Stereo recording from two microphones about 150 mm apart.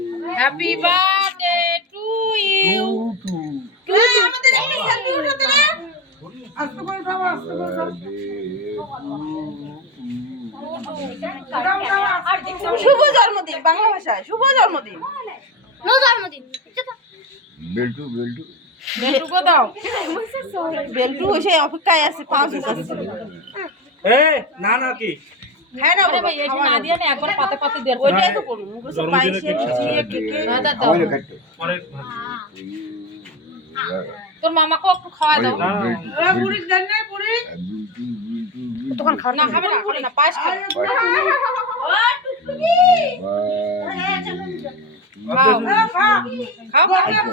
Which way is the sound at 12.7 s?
70° right (ahead or behind).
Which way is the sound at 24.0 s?
90° right.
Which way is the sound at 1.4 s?
60° right (ahead or behind).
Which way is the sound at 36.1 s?
30° right (ahead or behind).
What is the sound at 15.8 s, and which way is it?
A woman's voice, 25° right (ahead or behind).